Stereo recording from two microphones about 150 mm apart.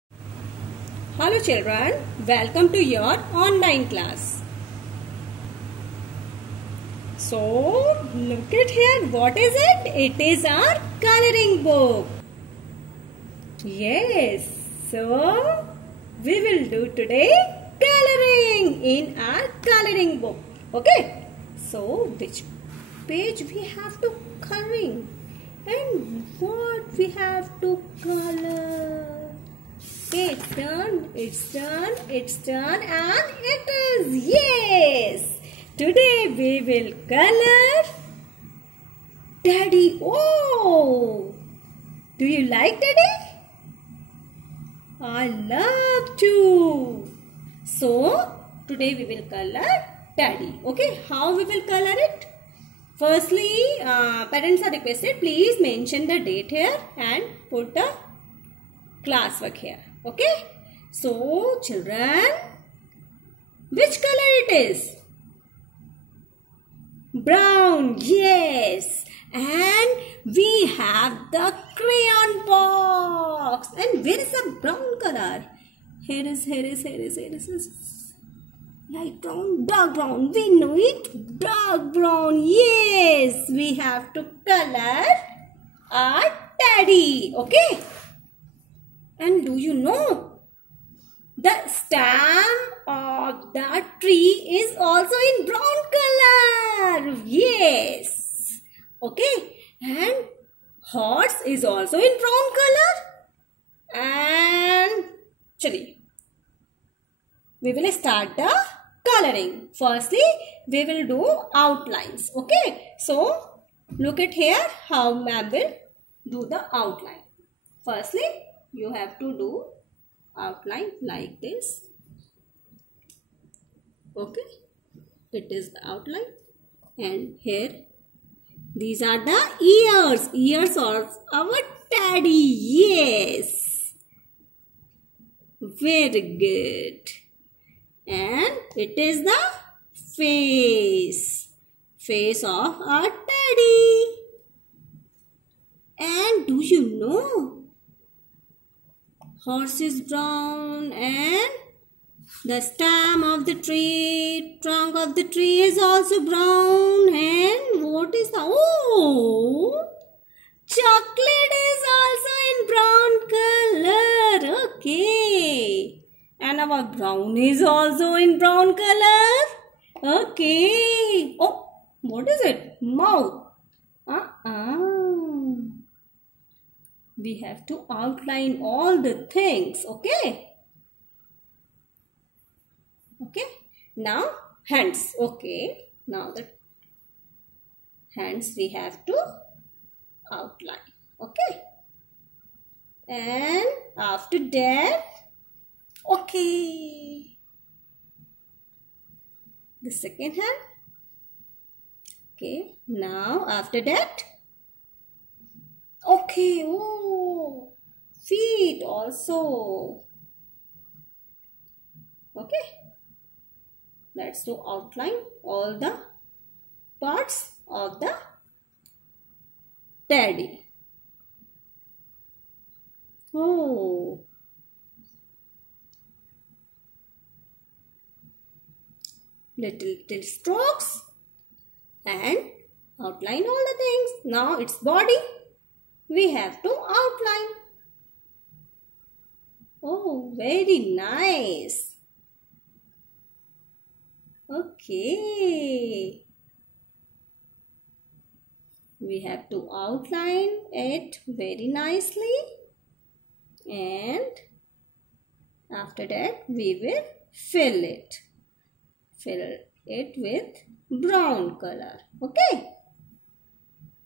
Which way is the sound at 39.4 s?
55° left (ahead or behind).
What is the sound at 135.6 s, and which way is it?
Music, 50° left (ahead or behind).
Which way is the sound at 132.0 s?
50° left (ahead or behind).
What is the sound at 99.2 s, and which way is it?
A woman's voice, 45° left (ahead or behind).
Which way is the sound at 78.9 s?
55° left (ahead or behind).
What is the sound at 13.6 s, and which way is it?
A woman's voice, 70° left (ahead or behind).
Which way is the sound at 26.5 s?
65° left (ahead or behind).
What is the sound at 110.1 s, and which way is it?
A woman's voice, 60° left (ahead or behind).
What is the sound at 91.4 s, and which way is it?
A woman's voice, 55° left (ahead or behind).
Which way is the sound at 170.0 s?
65° left (ahead or behind).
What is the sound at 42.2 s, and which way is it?
A woman's voice, 55° left (ahead or behind).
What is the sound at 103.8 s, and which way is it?
A woman's voice, 55° left (ahead or behind).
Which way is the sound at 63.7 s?
60° left (ahead or behind).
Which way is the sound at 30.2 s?
65° left (ahead or behind).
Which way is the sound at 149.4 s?
50° left (ahead or behind).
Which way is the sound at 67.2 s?
60° left (ahead or behind).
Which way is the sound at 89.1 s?
50° left (ahead or behind).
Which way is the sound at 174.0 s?
65° left (ahead or behind).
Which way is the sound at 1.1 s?
60° left (ahead or behind).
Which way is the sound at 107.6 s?
60° left (ahead or behind).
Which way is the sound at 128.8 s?
50° left (ahead or behind).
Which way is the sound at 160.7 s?
50° left (ahead or behind).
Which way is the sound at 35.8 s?
50° left (ahead or behind).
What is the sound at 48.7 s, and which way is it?
A woman's voice, 70° left (ahead or behind).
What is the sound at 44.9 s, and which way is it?
A woman's voice, 55° left (ahead or behind).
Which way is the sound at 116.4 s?
75° left (ahead or behind).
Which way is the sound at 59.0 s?
55° left (ahead or behind).